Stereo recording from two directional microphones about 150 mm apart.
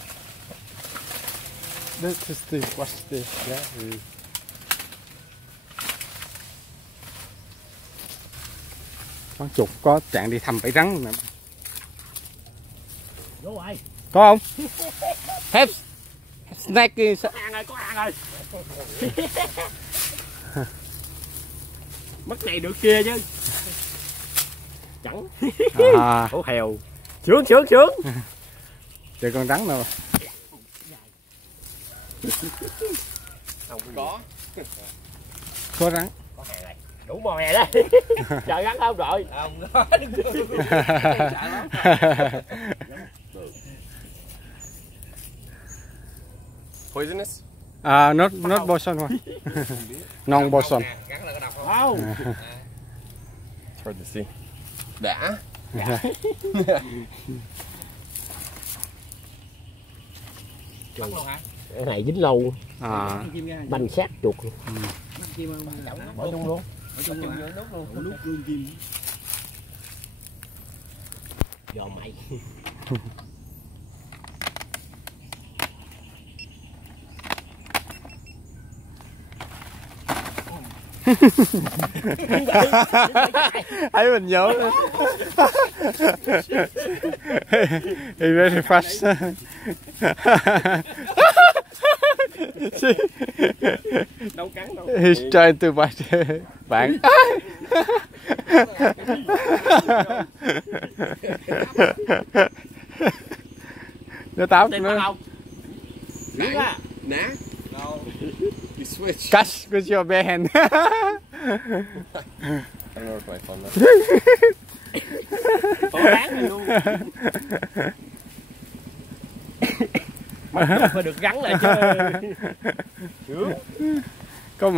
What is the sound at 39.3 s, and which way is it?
Speech, 55° left (ahead or behind).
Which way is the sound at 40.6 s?
Centre (ahead or behind).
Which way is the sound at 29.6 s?
30° right (ahead or behind).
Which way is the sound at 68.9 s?
15° left (ahead or behind).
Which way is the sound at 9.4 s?
25° right (ahead or behind).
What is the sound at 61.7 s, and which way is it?
Speech, 30° left (ahead or behind).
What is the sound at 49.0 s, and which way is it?
Speech, 20° left (ahead or behind).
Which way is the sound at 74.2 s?
25° left (ahead or behind).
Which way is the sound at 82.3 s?
15° right (ahead or behind).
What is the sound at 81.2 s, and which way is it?
Speech, 25° right (ahead or behind).